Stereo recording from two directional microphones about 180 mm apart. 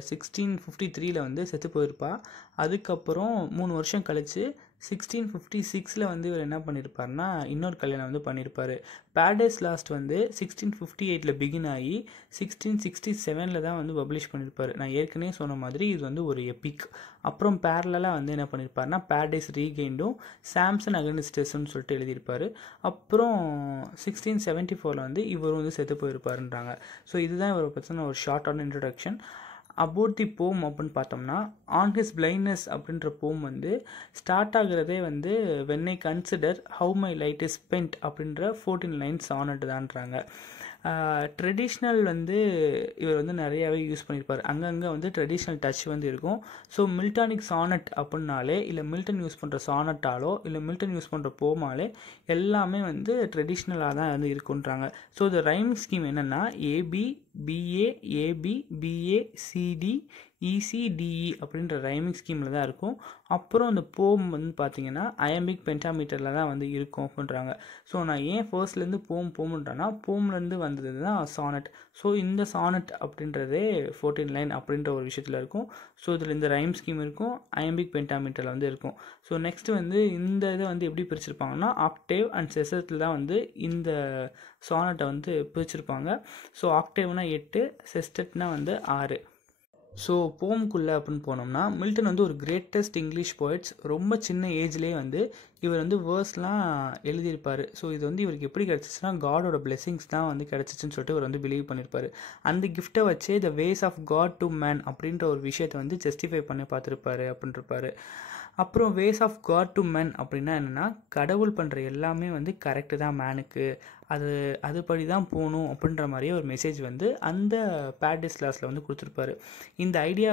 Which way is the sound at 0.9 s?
30° left (ahead or behind).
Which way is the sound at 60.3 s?
35° left (ahead or behind).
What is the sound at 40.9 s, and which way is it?
Speech, 30° left (ahead or behind).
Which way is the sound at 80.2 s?
20° left (ahead or behind).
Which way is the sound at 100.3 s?
35° left (ahead or behind).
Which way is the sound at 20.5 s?
30° left (ahead or behind).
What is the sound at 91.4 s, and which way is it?
Speech, 25° left (ahead or behind).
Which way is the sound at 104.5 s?
30° left (ahead or behind).